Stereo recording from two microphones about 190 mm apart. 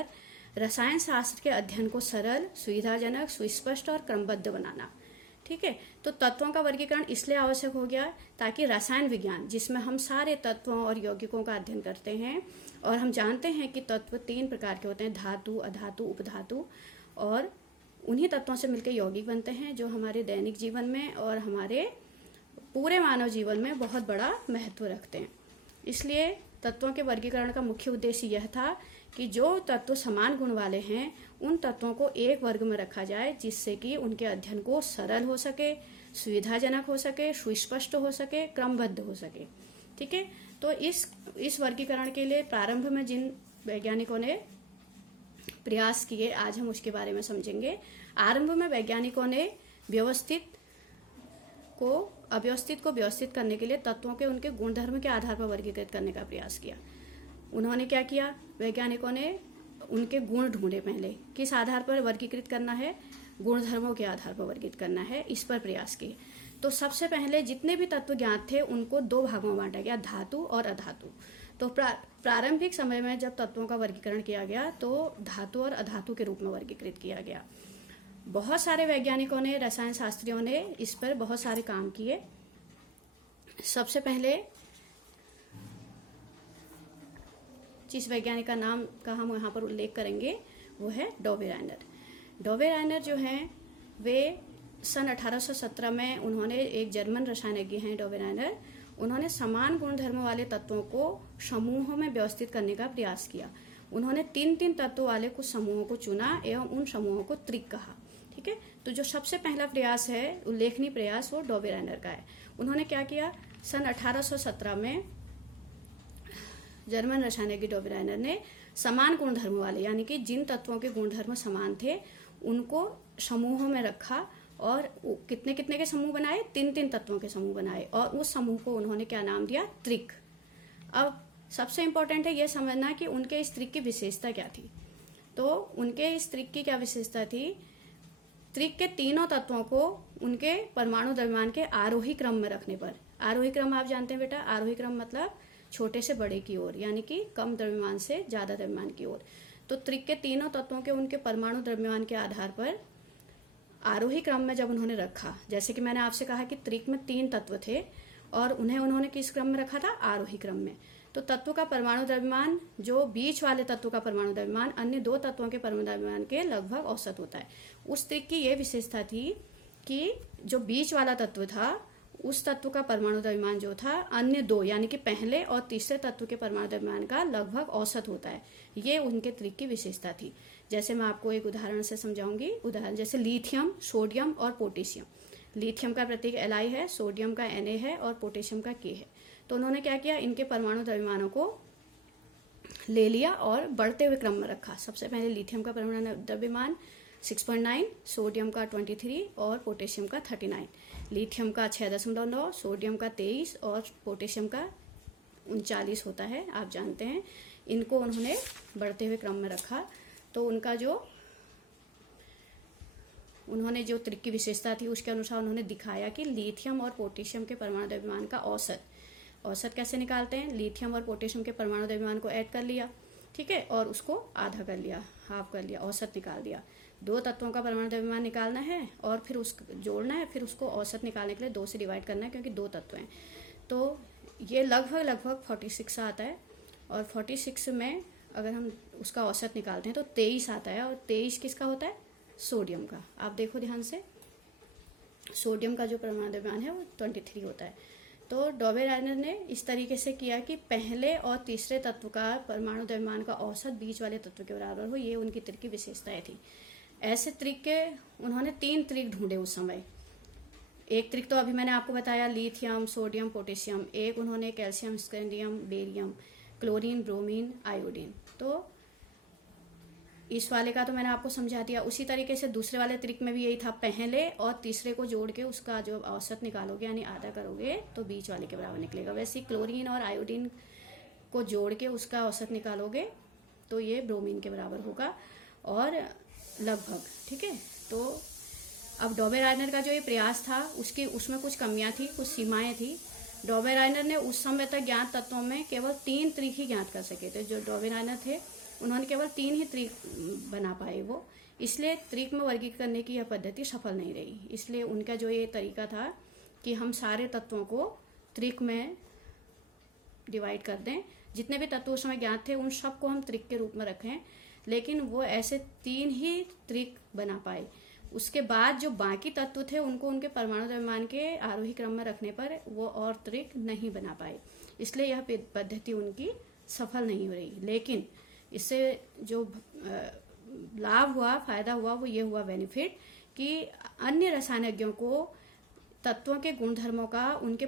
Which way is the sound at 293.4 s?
50° right (ahead or behind).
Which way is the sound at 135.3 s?
50° right (ahead or behind).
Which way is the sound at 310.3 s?
50° right (ahead or behind).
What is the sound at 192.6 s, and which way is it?
A woman's voice, 50° right (ahead or behind).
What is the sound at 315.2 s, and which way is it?
A woman's voice, 50° right (ahead or behind).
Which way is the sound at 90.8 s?
50° right (ahead or behind).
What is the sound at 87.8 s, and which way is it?
A woman's voice, 45° right (ahead or behind).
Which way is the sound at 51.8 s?
55° right (ahead or behind).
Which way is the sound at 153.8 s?
50° right (ahead or behind).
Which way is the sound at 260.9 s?
50° right (ahead or behind).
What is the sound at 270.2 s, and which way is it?
A woman's voice, 55° right (ahead or behind).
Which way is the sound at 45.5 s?
50° right (ahead or behind).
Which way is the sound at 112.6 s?
50° right (ahead or behind).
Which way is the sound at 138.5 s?
50° right (ahead or behind).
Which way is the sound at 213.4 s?
50° right (ahead or behind).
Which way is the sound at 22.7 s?
50° right (ahead or behind).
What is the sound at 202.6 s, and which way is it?
Speech, 50° right (ahead or behind).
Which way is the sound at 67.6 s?
50° right (ahead or behind).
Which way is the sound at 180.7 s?
50° right (ahead or behind).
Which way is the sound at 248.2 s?
50° right (ahead or behind).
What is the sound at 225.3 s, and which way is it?
A woman's voice, 50° right (ahead or behind).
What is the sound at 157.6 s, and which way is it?
A woman's voice, 50° right (ahead or behind).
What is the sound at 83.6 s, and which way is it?
A woman's voice, 50° right (ahead or behind).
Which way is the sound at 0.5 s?
50° right (ahead or behind).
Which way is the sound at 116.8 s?
50° right (ahead or behind).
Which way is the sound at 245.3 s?
45° right (ahead or behind).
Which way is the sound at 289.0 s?
55° right (ahead or behind).